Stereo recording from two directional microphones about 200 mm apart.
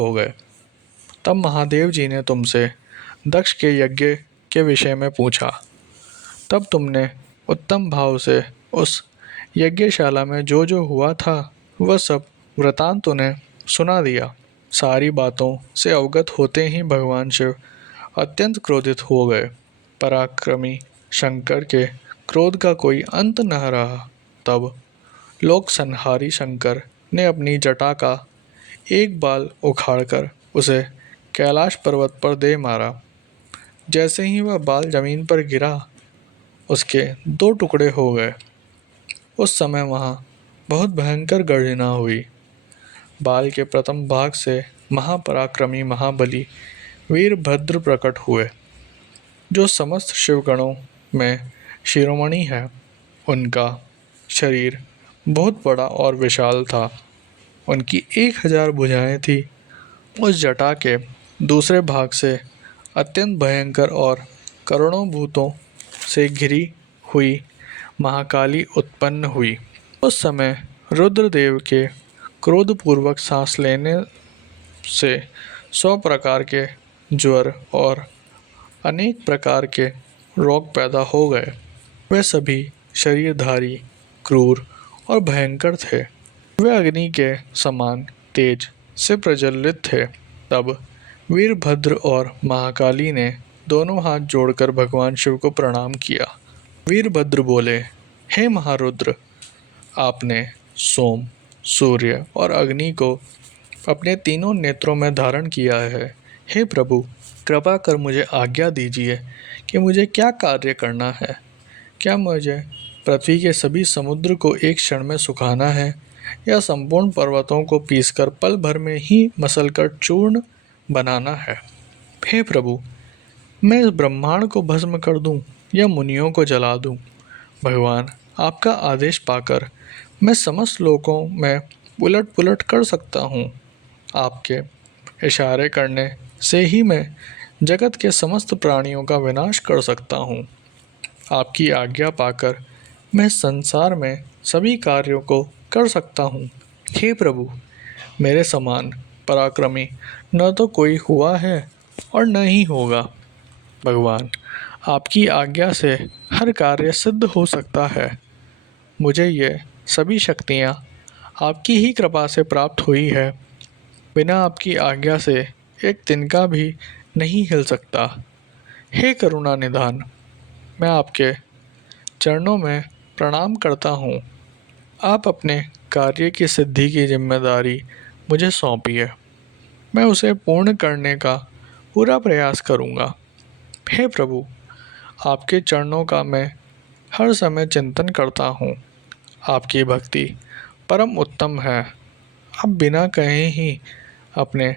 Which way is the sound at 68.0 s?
55° right (ahead or behind).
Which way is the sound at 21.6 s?
45° right (ahead or behind).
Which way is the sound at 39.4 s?
40° right (ahead or behind).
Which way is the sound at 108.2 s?
50° right (ahead or behind).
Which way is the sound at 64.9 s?
40° right (ahead or behind).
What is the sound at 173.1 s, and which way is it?
Speech, 50° right (ahead or behind).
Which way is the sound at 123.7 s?
50° right (ahead or behind).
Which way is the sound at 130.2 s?
45° right (ahead or behind).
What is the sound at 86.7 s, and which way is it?
Speech, 50° right (ahead or behind).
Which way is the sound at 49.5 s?
40° right (ahead or behind).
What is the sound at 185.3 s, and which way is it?
Speech, 50° right (ahead or behind).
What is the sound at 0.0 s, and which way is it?
Speech, 45° right (ahead or behind).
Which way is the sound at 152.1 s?
50° right (ahead or behind).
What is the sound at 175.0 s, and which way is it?
Speech, 50° right (ahead or behind).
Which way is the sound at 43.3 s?
40° right (ahead or behind).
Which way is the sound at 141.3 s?
45° right (ahead or behind).